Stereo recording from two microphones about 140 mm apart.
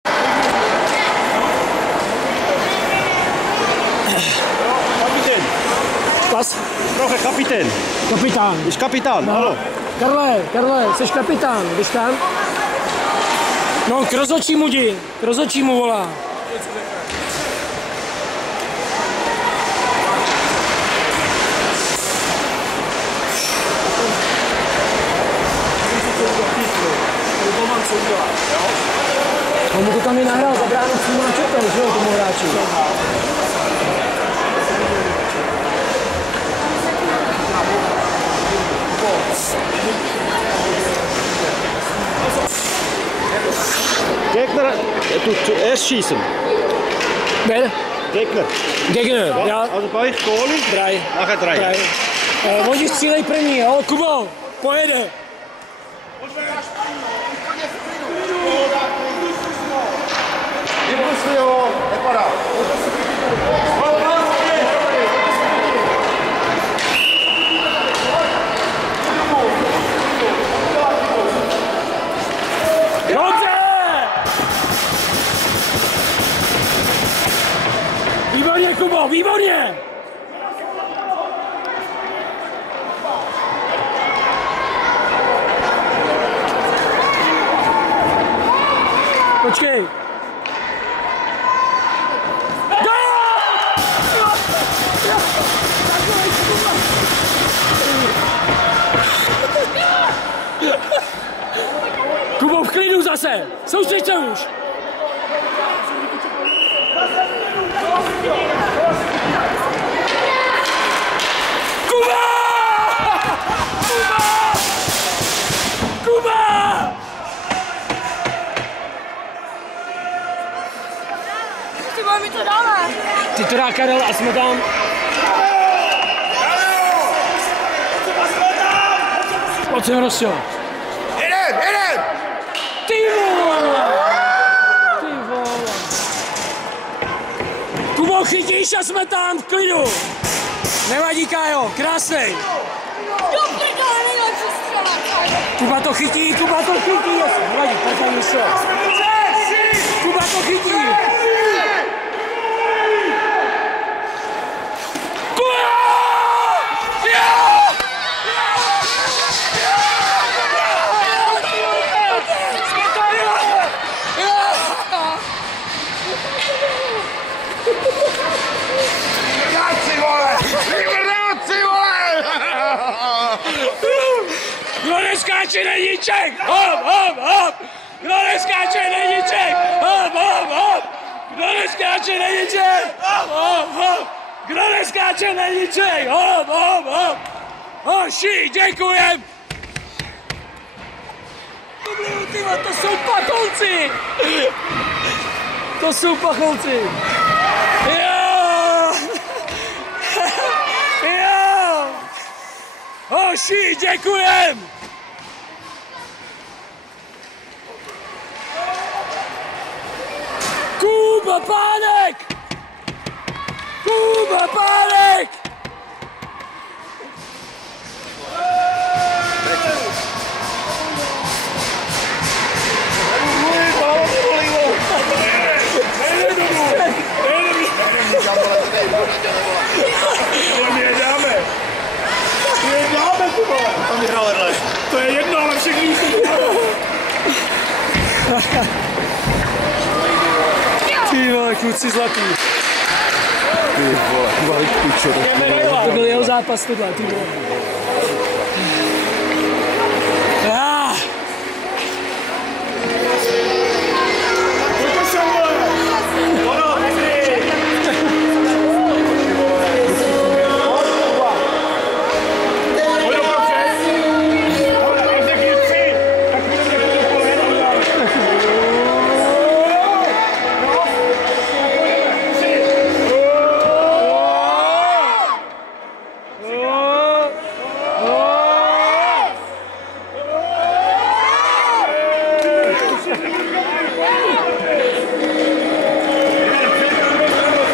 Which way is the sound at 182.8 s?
Centre (ahead or behind).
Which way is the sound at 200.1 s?
20° left (ahead or behind).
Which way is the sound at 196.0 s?
25° right (ahead or behind).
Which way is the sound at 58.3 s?
Centre (ahead or behind).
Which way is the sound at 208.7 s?
Centre (ahead or behind).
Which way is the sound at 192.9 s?
Centre (ahead or behind).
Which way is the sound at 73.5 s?
20° left (ahead or behind).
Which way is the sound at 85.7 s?
25° right (ahead or behind).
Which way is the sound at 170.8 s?
5° left (ahead or behind).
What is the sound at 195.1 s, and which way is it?
Train, centre (ahead or behind).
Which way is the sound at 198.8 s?
25° right (ahead or behind).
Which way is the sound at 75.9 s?
25° right (ahead or behind).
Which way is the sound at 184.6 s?
25° right (ahead or behind).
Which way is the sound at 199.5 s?
20° right (ahead or behind).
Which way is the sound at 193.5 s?
20° left (ahead or behind).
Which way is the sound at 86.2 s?
Centre (ahead or behind).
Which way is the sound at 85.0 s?
25° right (ahead or behind).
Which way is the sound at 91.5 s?
25° right (ahead or behind).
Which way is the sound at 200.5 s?
Centre (ahead or behind).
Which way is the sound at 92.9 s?
25° right (ahead or behind).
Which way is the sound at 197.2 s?
Centre (ahead or behind).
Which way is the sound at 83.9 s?
25° right (ahead or behind).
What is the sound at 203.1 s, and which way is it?
A man's voice, 25° right (ahead or behind).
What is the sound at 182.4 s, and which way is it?
Speech, 20° right (ahead or behind).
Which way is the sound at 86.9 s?
20° right (ahead or behind).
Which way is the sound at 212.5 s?
Centre (ahead or behind).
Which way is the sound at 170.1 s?
15° left (ahead or behind).